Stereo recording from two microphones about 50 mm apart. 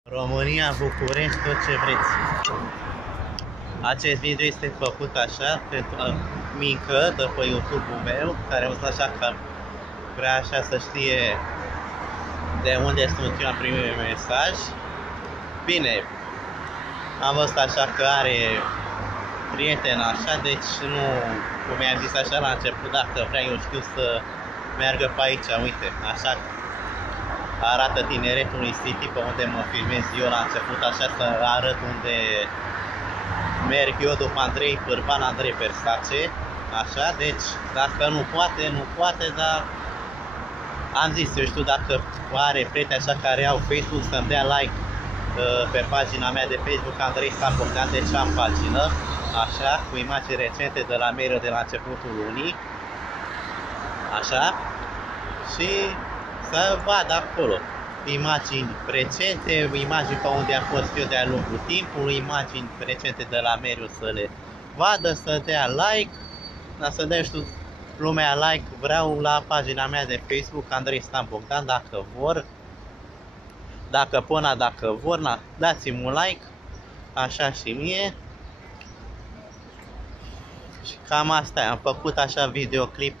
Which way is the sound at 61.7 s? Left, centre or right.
Left.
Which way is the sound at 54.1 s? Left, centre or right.
Left.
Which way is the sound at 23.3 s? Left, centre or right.
Centre.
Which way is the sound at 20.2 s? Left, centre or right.
Left.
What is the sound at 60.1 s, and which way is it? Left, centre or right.
Speech, centre.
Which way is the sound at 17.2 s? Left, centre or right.
Left.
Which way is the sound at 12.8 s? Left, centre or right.
Left.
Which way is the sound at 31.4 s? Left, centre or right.
Left.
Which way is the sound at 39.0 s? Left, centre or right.
Left.